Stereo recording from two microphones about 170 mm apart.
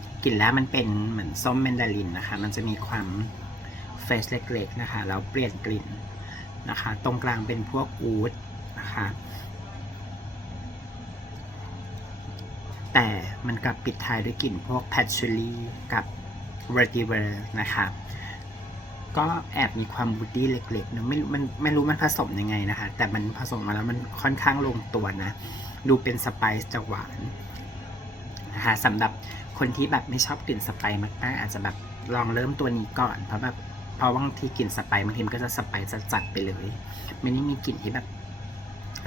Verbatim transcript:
กลิ่นแล้วมันเป็นเหมือนส้มแมนดารินนะคะมันจะมีความเฟรชเล็กๆนะคะแล้วเปลี่ยนกลิ่นนะคะตรงกลางเป็นพวกอูฐนะคะแต่มันกลับปิดท้ายด้วยกลิ่นพวกแพชชูรี่กับเวอร์ติเวอร์นะคะก็แอบมีความบูดดี้เล็กๆนะไม่มันไม่รู้มันผสมยังไงนะคะแต่มันผสมมาแล้วมันค่อนข้างลงตัวนะดูเป็นสไปซ์จะหวานนะคะสำหรับคนที่แบบไม่ชอบกลิ่นสไปซ์มากๆอาจจะแบบลองเริ่มตัวนี้ก่อนเพราะแบบเพราะบางทีกลิ่นสไปซ์บางทีมันก็จะสไปซ์จัดๆไปเลยไม่ได้มีกลิ่นที่แบบ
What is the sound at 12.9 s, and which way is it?
Speech, 15° left (ahead or behind).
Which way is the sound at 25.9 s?
15° left (ahead or behind).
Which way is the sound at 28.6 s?
15° left (ahead or behind).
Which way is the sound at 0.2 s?
15° left (ahead or behind).